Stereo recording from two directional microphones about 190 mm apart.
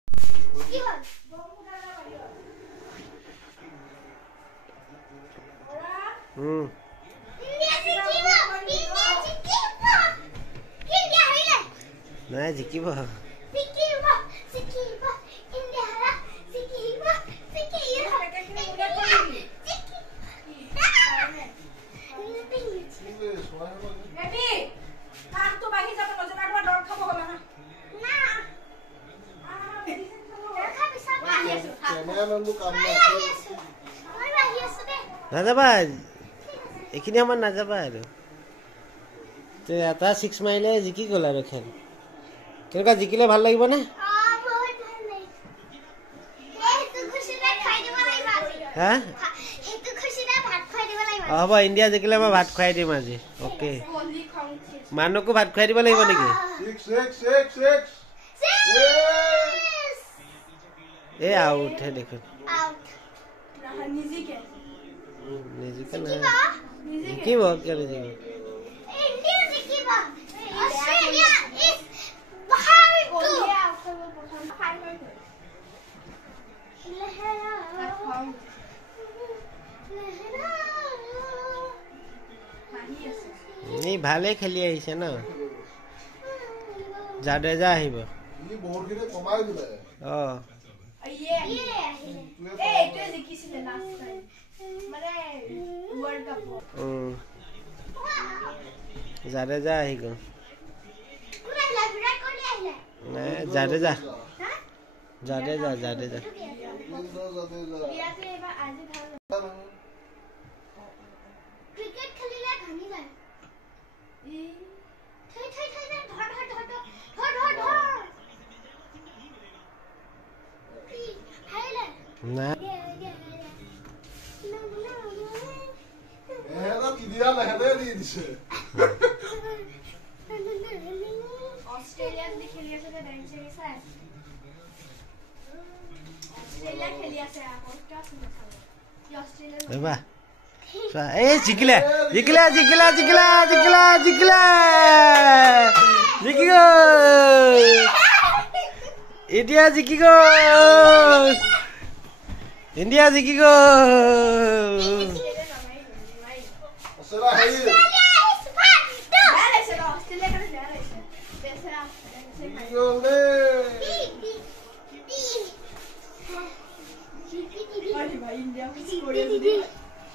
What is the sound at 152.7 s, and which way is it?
Speech, 10° left (ahead or behind).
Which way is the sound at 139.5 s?
15° left (ahead or behind).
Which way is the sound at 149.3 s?
5° left (ahead or behind).